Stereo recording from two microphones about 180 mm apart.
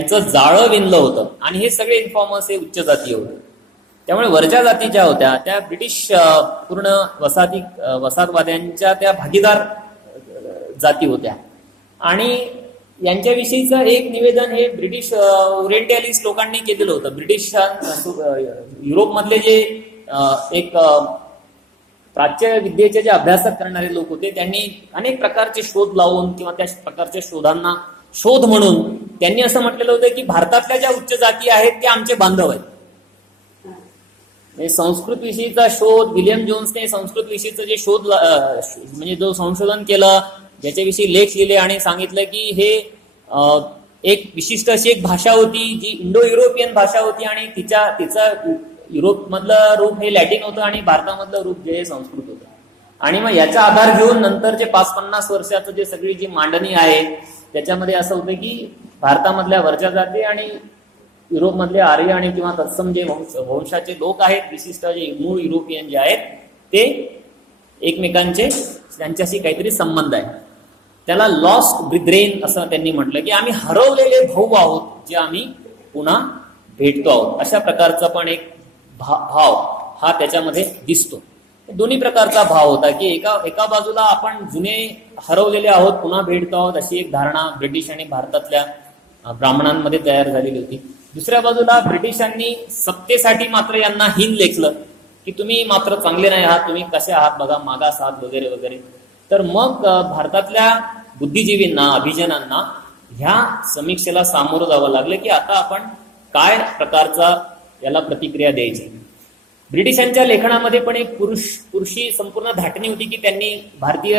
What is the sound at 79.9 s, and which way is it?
A man's voice, 35° right (ahead or behind).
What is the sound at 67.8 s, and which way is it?
A man's voice, 30° right (ahead or behind).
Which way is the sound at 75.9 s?
35° right (ahead or behind).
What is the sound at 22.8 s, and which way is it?
Speech, 25° right (ahead or behind).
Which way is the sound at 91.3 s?
25° right (ahead or behind).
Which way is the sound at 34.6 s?
25° right (ahead or behind).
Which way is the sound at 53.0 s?
20° right (ahead or behind).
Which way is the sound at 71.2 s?
30° right (ahead or behind).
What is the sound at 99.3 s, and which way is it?
A man's voice, 30° right (ahead or behind).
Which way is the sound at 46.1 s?
30° right (ahead or behind).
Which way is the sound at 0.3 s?
30° right (ahead or behind).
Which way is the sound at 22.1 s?
20° right (ahead or behind).